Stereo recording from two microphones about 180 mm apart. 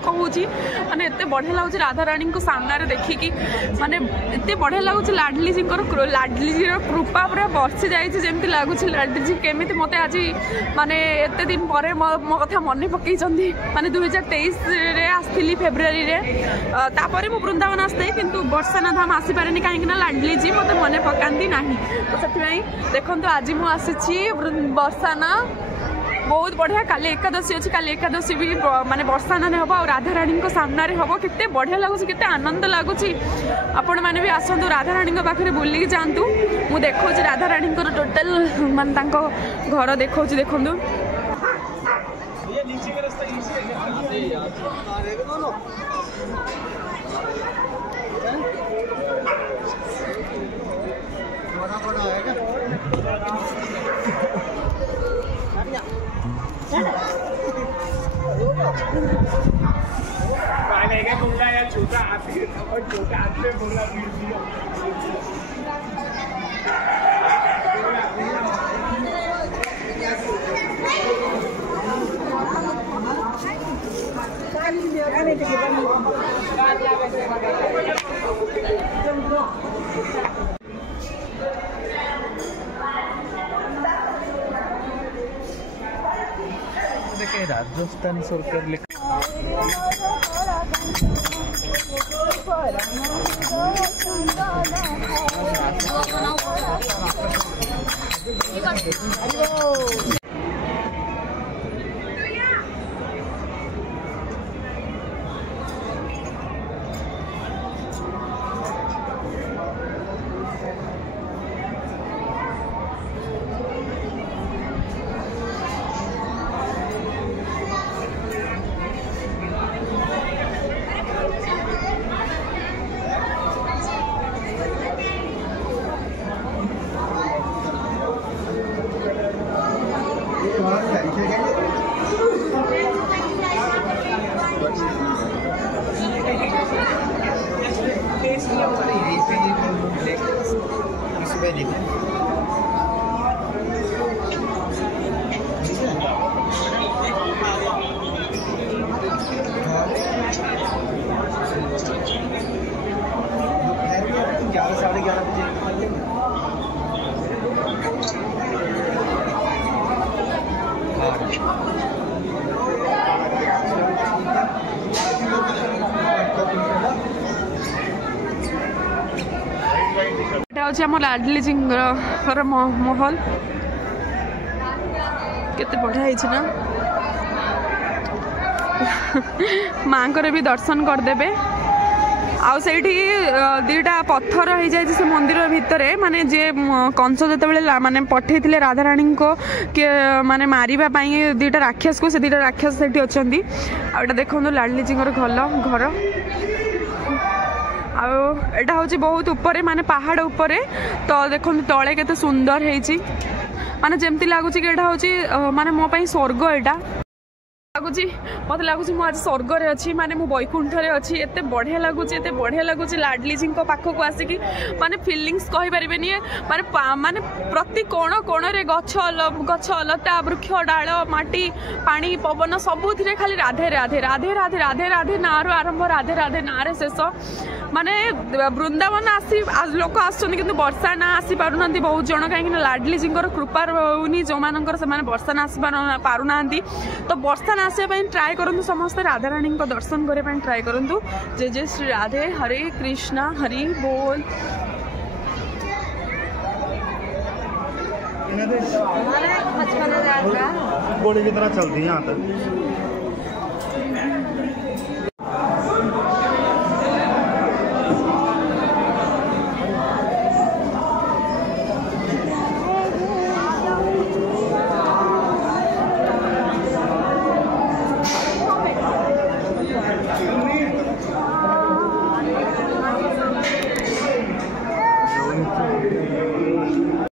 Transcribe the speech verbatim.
होची माने एते बढ़िया लागुच राधा रानी को सामने रे देखिकी माने एते बढ़िया लागुच लाडली जी को लाडली जी कृपा पूरा बरसी जाई जेमती लागुच लाडली जी केमिति मते आज माने एते दिन परे मो कथा मन पकई चंदी माने दो हज़ार तेईस रे आस्थिली फेब्रुआरी रे तापरे मो वृंदावन आस्ते किंतु बर्षाना धाम आसी पारेनी काहे ना लाडली जी मते मन पकांदी नाही तो सथि देखंतु आज मु आसी बर्षाना बहुत बढ़िया काली एकादशी अच्छी काली एकादशी भी माने बर्षाना हम और राधा रानी को सामने हम केते बढ़िया लगुच केते आनंद लगुच आपण मैंने भी आसतु राधा रानी पाखे बुलिकी जातु मु देखा राधा रानी टोटाल मान घर देखा देखु बोला या छोटा हाथी और छोटा हाथ पे बोला राजस्थान सरकार लिखा साढ़े ग्यारह बजे आम लाडली जी महल केते बढ़िया है ना माँ भी दर्शन करदे आउ सेठी दीटा पत्थर हो जाए से मंदिर भितर माने जे कंस जो माने पठे राधा रानी को कि माने मारिबा पई दीटा राक्षस को से दीटा राक्षस सेठी अछंती आउटा देखो लाडली जी घर घर आटा हूँ बहुत ऊपर माने पहाड़ ऊपर तो देखो तले केते सुंदर है माने जेमती लगुच कि एटा हूँ माने मो पई स्वर्ग एटा लगुच मत लगुच मुझे आज स्वर्ग रे अच्छी माने मु बैकुंठ रे अच्छी एते बढ़िया लगुच एते बढ़िया लगुच लाडली जी को पाख को आसिकी माने फीलिंग्स कहि परिबेनी माने माने प्रति कोण कोण रे गछ गछ लता वृक्ष डाल माटी पानी पवन सबुथिरे खाली राधे राधे राधे राधे राधे राधे ना रो आरंभ राधे राधे ना रे शेष माने वृंदावन आसी लोक आसुन किंतु वर्षा ना आसी पारुना बहुत जन कहीं लाडली जी कृपा रोनी जो मानकर से वर्षा ना आसी पारुना तो वर्षा ना आसा ट्राए करूँ समस्ते राधा रानी को दर्शन करने ट्राए करूँ जय जय श्री राधे हरे कृष्णा हरि बोल गोली की तरह चलती है यहाँ तक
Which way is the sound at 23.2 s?
5° left (ahead or behind).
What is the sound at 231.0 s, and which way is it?
A woman's voice, centre (ahead or behind).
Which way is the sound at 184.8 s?
10° right (ahead or behind).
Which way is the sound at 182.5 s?
5° right (ahead or behind).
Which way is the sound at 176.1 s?
15° right (ahead or behind).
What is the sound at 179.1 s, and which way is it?
A woman's voice, centre (ahead or behind).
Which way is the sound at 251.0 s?
25° right (ahead or behind).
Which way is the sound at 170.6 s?
5° left (ahead or behind).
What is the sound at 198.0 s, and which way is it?
A man's voice, centre (ahead or behind).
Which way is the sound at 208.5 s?
Centre (ahead or behind).